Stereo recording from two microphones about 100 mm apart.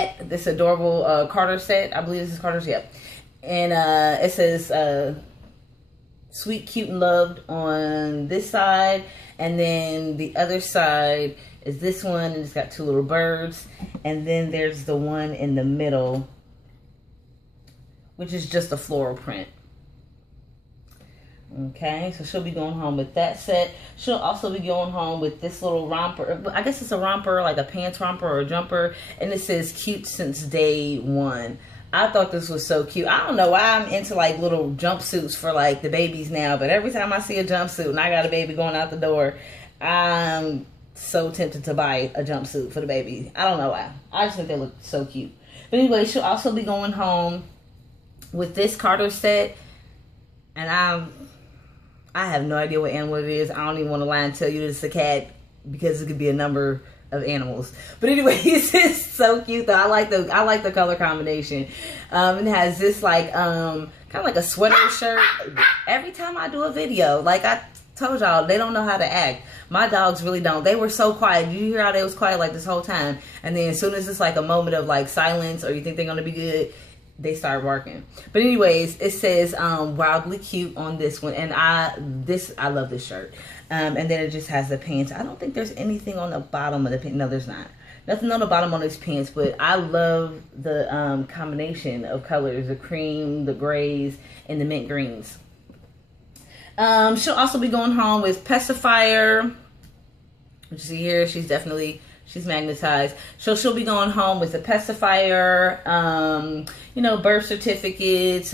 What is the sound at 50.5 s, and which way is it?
Speech, 20° right (ahead or behind).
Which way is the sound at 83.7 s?
15° right (ahead or behind).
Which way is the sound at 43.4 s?
20° right (ahead or behind).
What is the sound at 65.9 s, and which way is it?
Speech, 25° right (ahead or behind).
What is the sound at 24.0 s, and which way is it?
Speech, centre (ahead or behind).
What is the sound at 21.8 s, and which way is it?
Speech, 20° right (ahead or behind).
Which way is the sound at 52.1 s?
20° right (ahead or behind).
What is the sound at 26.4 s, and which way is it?
Speech, 20° right (ahead or behind).